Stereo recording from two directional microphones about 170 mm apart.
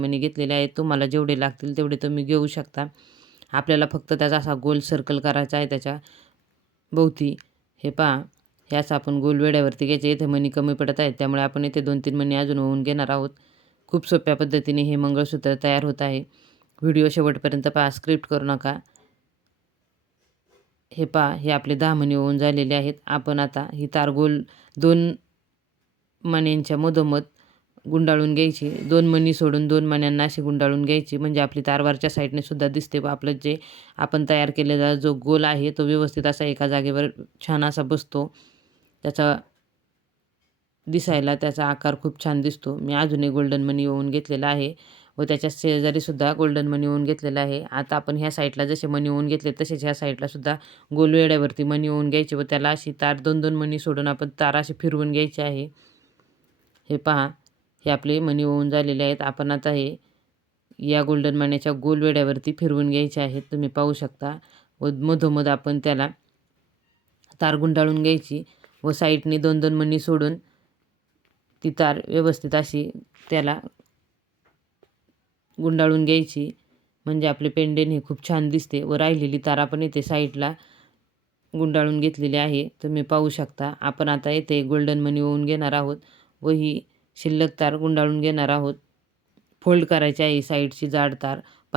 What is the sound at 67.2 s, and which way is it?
Speech, 35° right (ahead or behind).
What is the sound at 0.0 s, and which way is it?
Speech, 35° right (ahead or behind).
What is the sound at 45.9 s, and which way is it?
Speech, 30° right (ahead or behind).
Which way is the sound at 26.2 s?
40° right (ahead or behind).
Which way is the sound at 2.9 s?
25° right (ahead or behind).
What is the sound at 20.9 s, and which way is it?
Speech, 40° right (ahead or behind).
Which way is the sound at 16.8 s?
40° right (ahead or behind).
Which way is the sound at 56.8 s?
30° right (ahead or behind).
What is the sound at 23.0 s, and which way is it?
Speech, 40° right (ahead or behind).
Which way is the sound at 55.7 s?
20° right (ahead or behind).